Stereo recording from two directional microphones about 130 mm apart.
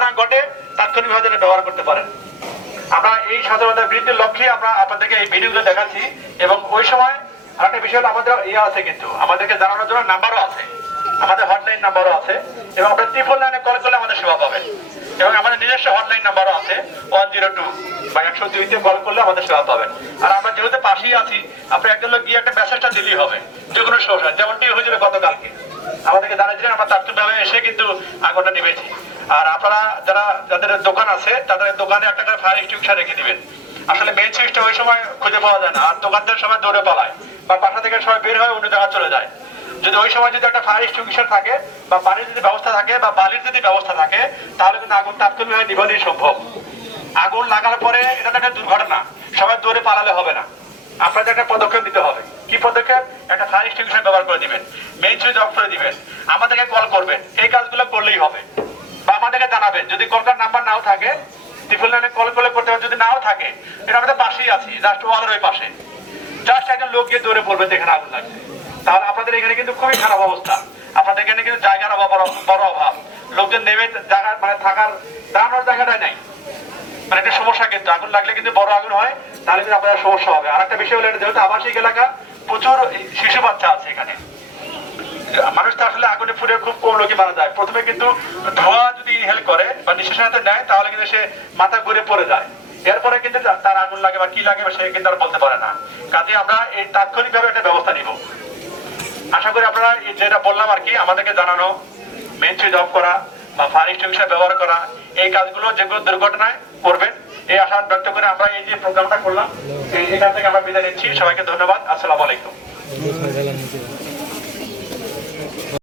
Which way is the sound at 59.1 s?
5° left (ahead or behind).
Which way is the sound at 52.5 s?
25° left (ahead or behind).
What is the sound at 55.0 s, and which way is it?
A man's voice, 30° left (ahead or behind).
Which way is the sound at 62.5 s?
15° left (ahead or behind).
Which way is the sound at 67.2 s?
Centre (ahead or behind).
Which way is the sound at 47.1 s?
25° left (ahead or behind).